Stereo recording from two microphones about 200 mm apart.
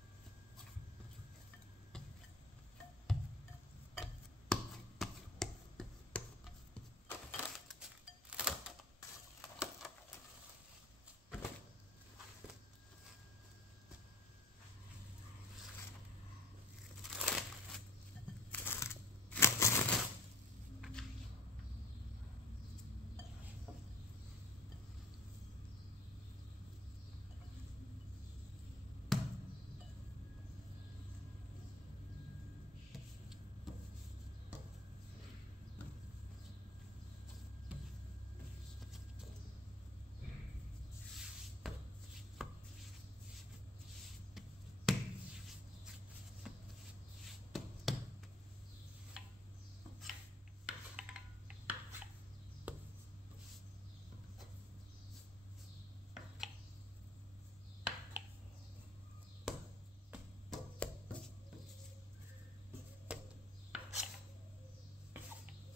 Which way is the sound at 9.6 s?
5° right (ahead or behind).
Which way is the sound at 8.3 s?
5° right (ahead or behind).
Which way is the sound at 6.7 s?
5° left (ahead or behind).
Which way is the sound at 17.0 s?
Centre (ahead or behind).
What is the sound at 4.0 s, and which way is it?
Chopping, centre (ahead or behind).